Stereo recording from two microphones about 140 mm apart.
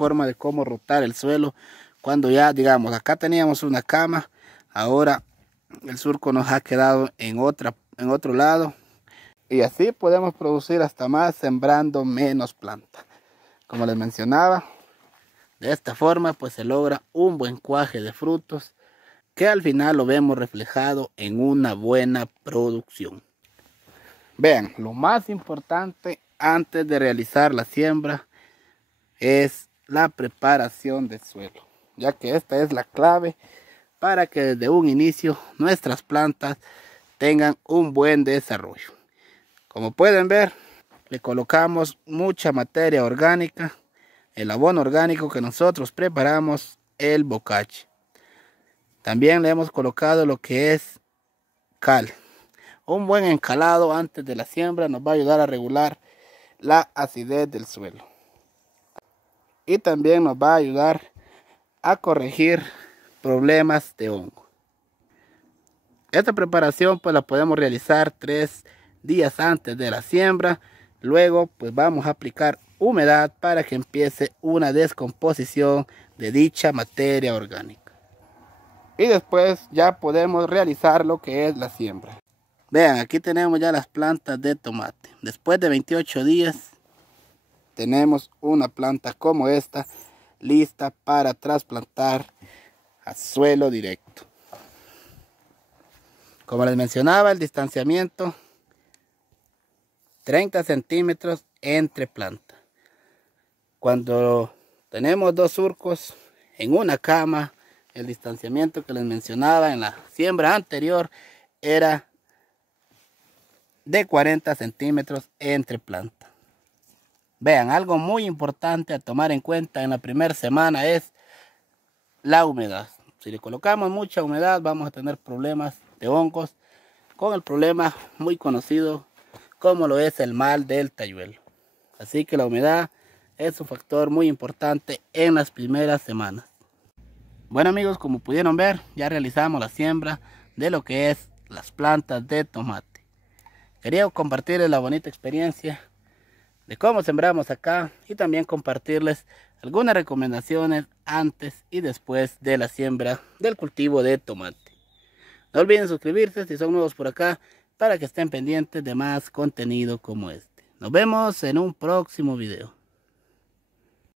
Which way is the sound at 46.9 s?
5° left (ahead or behind).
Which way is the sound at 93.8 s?
Centre (ahead or behind).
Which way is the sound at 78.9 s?
5° right (ahead or behind).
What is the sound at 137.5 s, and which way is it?
A man's voice, centre (ahead or behind).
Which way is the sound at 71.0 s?
10° right (ahead or behind).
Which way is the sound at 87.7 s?
10° left (ahead or behind).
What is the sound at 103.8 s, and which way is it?
Speech, 5° right (ahead or behind).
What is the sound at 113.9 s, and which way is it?
Speech, centre (ahead or behind).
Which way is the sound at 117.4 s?
5° right (ahead or behind).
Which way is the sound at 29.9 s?
15° right (ahead or behind).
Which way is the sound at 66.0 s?
5° right (ahead or behind).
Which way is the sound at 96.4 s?
5° right (ahead or behind).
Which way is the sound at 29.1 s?
Centre (ahead or behind).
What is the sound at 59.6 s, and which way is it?
Speech, centre (ahead or behind).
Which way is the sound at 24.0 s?
5° right (ahead or behind).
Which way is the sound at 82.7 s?
Centre (ahead or behind).